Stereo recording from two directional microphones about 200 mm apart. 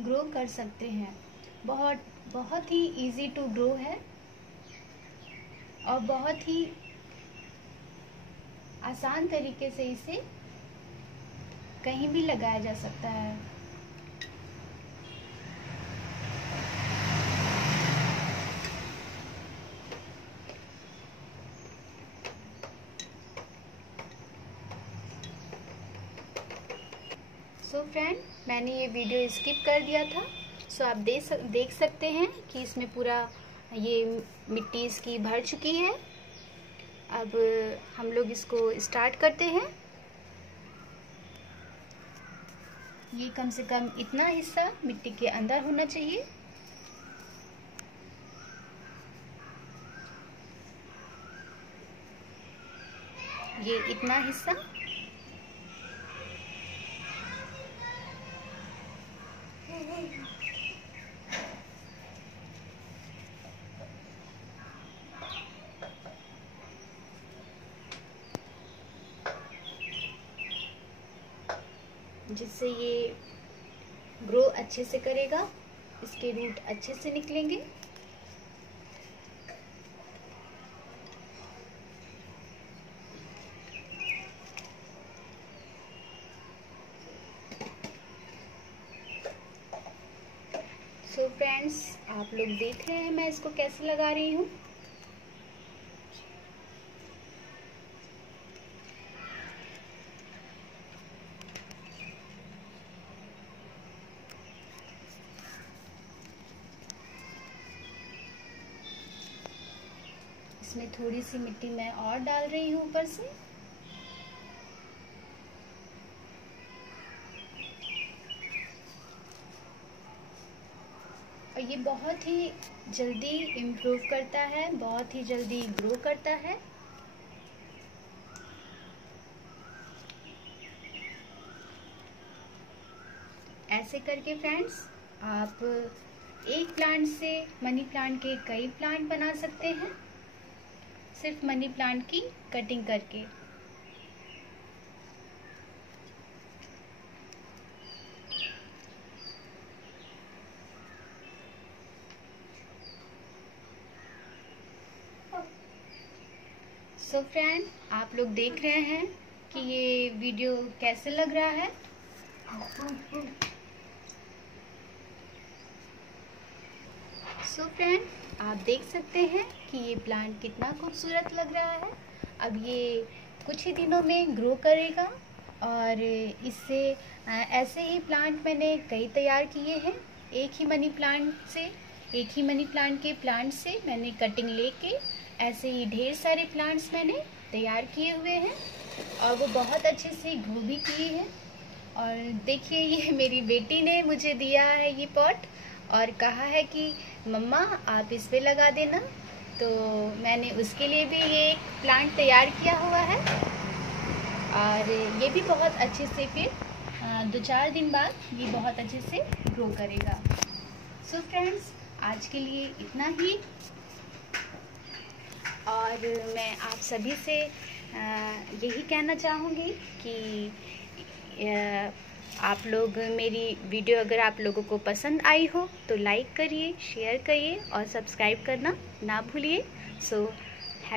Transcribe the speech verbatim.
Grow कर सकते हैं। बहुत बहुत ही इजी टू ग्रो है और बहुत ही आसान तरीके से इसे कहीं भी लगाया जा सकता है। सो so फ्रेंड, मैंने ये वीडियो स्किप कर दिया था। सो so आप देख सक, देख सकते हैं कि इसमें पूरा ये मिट्टी इसकी भर चुकी है। अब हम लोग इसको स्टार्ट करते हैं। ये कम से कम इतना हिस्सा मिट्टी के अंदर होना चाहिए। ये इतना हिस्सा जिससे ये ग्रो अच्छे से करेगा, इसके रूट अच्छे से निकलेंगे। सो फ्रेंड्स, आप लोग देख रहे हैं मैं इसको कैसे लगा रही हूँ। इसमें थोड़ी सी मिट्टी मैं और डाल रही हूँ ऊपर से। और ये बहुत ही जल्दी इम्प्रूव करता है, बहुत ही जल्दी ग्रो करता है। ऐसे करके फ्रेंड्स आप एक प्लांट से मनी प्लांट के कई प्लांट बना सकते हैं, सिर्फ मनी प्लांट की कटिंग करके। सो फ्रेंड, आप लोग देख रहे हैं कि ये वीडियो कैसे लग रहा है। सो फ्रेंड, आप देख सकते हैं कि ये प्लांट कितना खूबसूरत लग रहा है। अब ये कुछ ही दिनों में ग्रो करेगा और इससे ऐसे ही प्लांट मैंने कई तैयार किए हैं। एक ही मनी प्लांट से एक ही मनी प्लांट के प्लांट से मैंने कटिंग लेके ऐसे ही ढेर सारे प्लांट्स मैंने तैयार किए हुए हैं और वो बहुत अच्छे से ग्रो भी किए हैं। और देखिए, ये मेरी बेटी ने मुझे दिया है ये पॉट और कहा है कि मम्मा आप इस पे लगा देना, तो मैंने उसके लिए भी ये एक प्लांट तैयार किया हुआ है। और ये भी बहुत अच्छे से फिर दो चार दिन बाद ये बहुत अच्छे से ग्रो करेगा। सो so फ्रेंड्स, आज के लिए इतना ही और मैं आप सभी से यही कहना चाहूँगी कि आप लोग मेरी वीडियो अगर आप लोगों को पसंद आई हो तो लाइक करिए, शेयर करिए और सब्सक्राइब करना ना भूलिए। सो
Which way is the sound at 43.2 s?
35° right (ahead or behind).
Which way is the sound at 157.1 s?
50° right (ahead or behind).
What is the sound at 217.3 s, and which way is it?
Speech, 5° left (ahead or behind).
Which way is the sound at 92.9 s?
30° right (ahead or behind).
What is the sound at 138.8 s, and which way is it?
A woman's voice, 40° right (ahead or behind).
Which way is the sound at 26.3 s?
50° left (ahead or behind).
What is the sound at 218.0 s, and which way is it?
Speech, 15° left (ahead or behind).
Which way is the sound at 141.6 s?
50° right (ahead or behind).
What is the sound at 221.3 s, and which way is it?
Speech, 5° left (ahead or behind).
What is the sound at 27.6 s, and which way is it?
A woman's voice, 40° right (ahead or behind).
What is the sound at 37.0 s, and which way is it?
A woman's voice, 30° right (ahead or behind).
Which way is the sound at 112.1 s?
35° right (ahead or behind).